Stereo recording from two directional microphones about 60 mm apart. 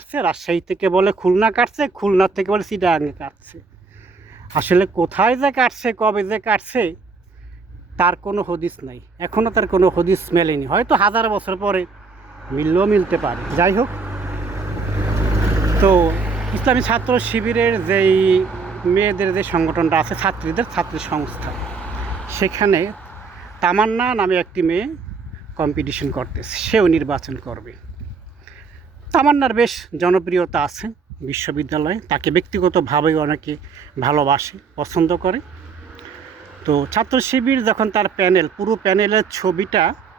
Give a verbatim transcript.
কাটছে, রাজশাহী থেকে বলে খুলনা কাটছে, খুলনার থেকে বলে চিটাগাঙে কাটছে। আসলে কোথায় যে কাটছে, কবে যে কাটছে তার কোনো হদিস নাই, এখনও তার কোনো হদিস মেলেনি। হয়তো হাজার বছর পরে মিললেও মিলতে পারে। যাই হোক, তো ইসলামী ছাত্র শিবিরের যেই মেয়েদের যে সংগঠনটা আছে, ছাত্রীদের ছাত্রী সংস্থা, সেখানে তামান্না নামে একটি মেয়ে কম্পিটিশন করতেছে, সেও নির্বাচন করবে। তামান্নার বেশ জনপ্রিয়তা আছে বিশ্ববিদ্যালয়ে, তাকে ব্যক্তিগতভাবেও অনেকে ভালোবাসে, পছন্দ করে। তো ছাত্র শিবির যখন তার প্যানেল, পুরো প্যানেলের ছবিটা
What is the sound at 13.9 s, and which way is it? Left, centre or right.
Vehicle, right.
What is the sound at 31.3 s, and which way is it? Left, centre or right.
Speech, right.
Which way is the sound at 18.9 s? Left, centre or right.
Right.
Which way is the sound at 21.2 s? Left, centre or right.
Right.